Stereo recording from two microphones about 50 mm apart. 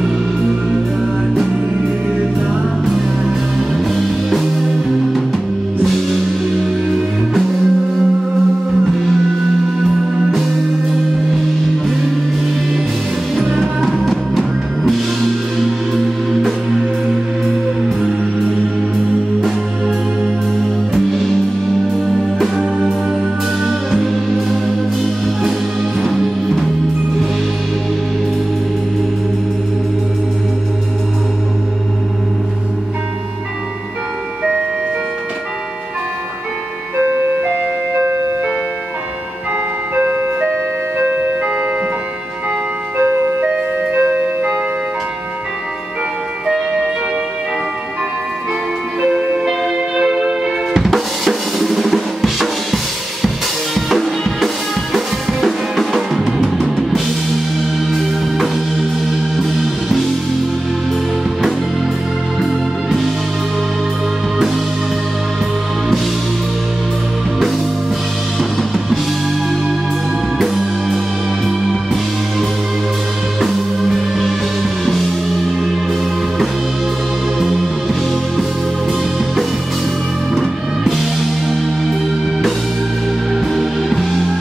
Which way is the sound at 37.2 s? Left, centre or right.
Right.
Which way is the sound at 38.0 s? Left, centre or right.
Right.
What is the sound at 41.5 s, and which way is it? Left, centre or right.
Music, centre.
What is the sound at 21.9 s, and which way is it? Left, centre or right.
Music, centre.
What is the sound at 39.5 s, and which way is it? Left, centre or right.
Music, right.